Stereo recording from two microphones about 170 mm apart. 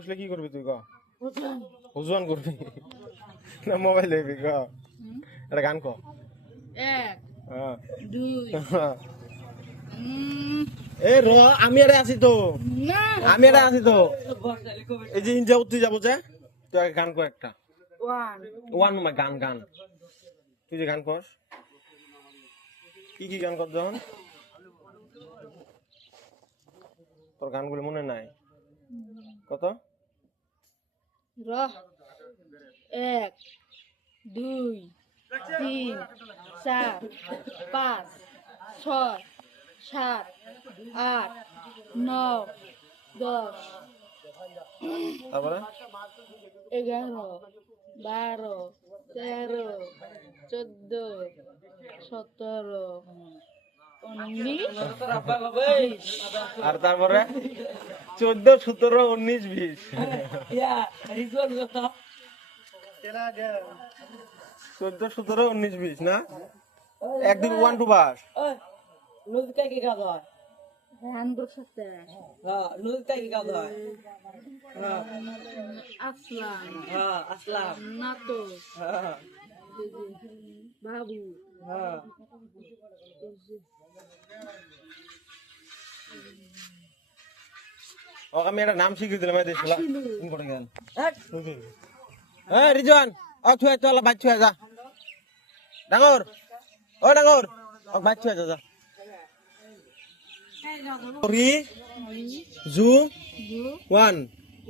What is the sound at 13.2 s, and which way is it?
A man's voice, 75° left (ahead or behind).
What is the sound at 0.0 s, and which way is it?
Speech, 60° left (ahead or behind).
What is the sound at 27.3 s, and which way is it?
A man's voice, 90° left.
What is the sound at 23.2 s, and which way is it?
A man's voice, 90° left.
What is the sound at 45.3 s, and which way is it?
A man's voice, 90° left.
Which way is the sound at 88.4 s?
85° left.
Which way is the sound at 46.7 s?
40° left (ahead or behind).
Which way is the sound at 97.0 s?
70° left (ahead or behind).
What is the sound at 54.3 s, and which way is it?
A man's voice, 35° left (ahead or behind).